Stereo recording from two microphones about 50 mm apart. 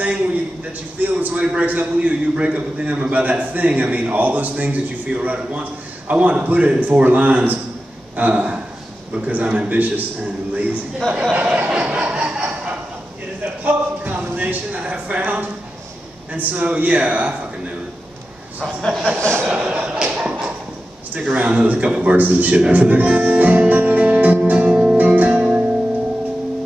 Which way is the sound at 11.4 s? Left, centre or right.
Right.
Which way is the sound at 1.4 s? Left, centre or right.
Right.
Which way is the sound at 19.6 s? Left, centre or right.
Right.